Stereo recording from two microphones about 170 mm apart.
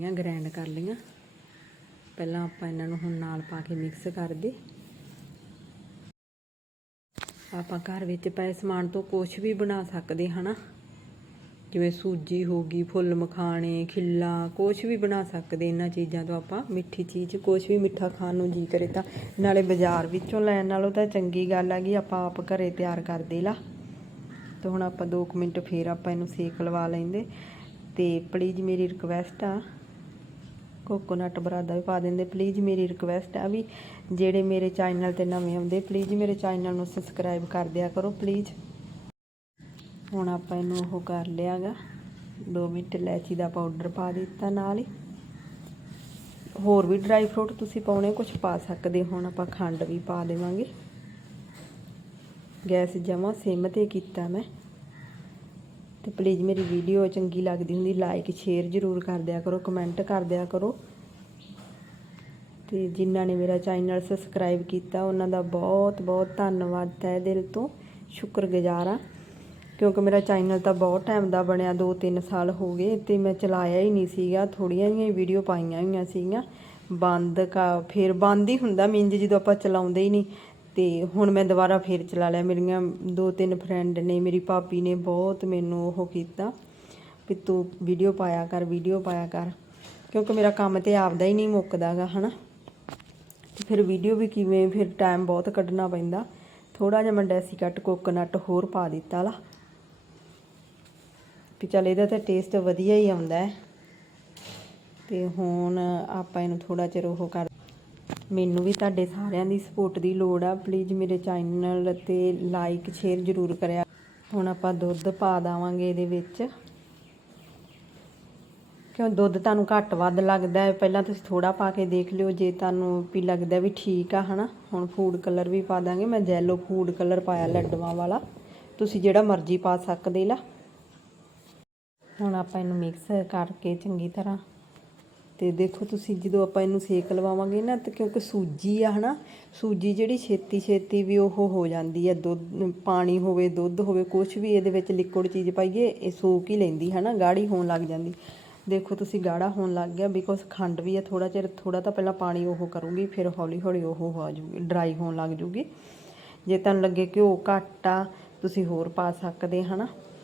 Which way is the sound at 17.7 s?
20° right (ahead or behind).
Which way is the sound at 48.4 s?
5° right (ahead or behind).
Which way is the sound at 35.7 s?
Centre (ahead or behind).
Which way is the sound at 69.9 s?
20° right (ahead or behind).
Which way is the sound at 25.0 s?
10° right (ahead or behind).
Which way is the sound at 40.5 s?
15° right (ahead or behind).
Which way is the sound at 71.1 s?
5° right (ahead or behind).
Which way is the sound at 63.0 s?
5° right (ahead or behind).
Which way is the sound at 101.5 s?
5° right (ahead or behind).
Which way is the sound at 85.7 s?
20° right (ahead or behind).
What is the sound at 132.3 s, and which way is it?
Speech, 5° right (ahead or behind).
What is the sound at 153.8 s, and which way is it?
A woman's voice, 15° right (ahead or behind).